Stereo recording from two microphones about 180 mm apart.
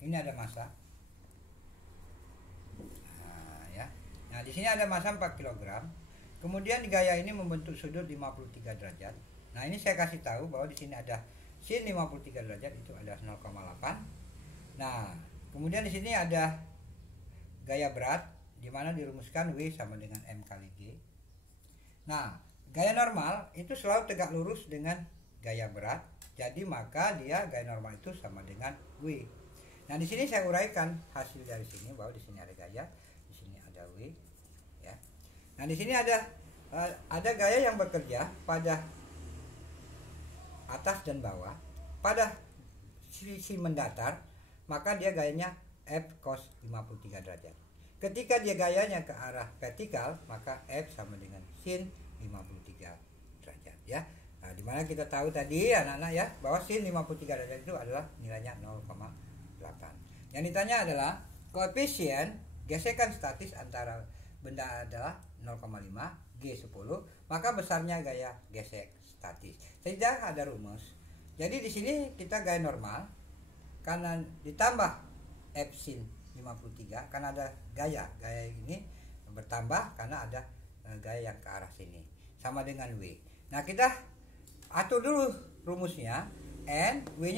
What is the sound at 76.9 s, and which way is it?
A man's voice, 30° left (ahead or behind).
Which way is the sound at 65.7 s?
35° left (ahead or behind).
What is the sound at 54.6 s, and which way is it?
Speech, 40° left (ahead or behind).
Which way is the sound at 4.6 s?
40° left (ahead or behind).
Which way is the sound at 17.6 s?
40° left (ahead or behind).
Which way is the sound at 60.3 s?
35° left (ahead or behind).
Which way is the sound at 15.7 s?
45° left (ahead or behind).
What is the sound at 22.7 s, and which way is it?
Speech, 40° left (ahead or behind).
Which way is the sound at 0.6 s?
45° left (ahead or behind).